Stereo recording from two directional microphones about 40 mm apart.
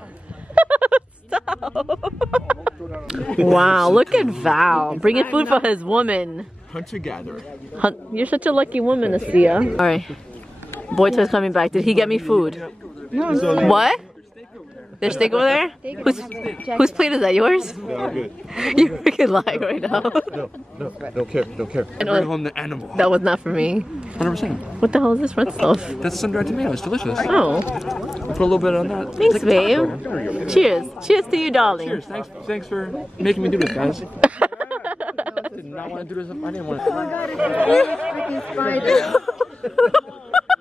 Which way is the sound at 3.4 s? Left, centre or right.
Centre.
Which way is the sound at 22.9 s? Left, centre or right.
Right.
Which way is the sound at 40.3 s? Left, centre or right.
Centre.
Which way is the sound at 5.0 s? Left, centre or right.
Right.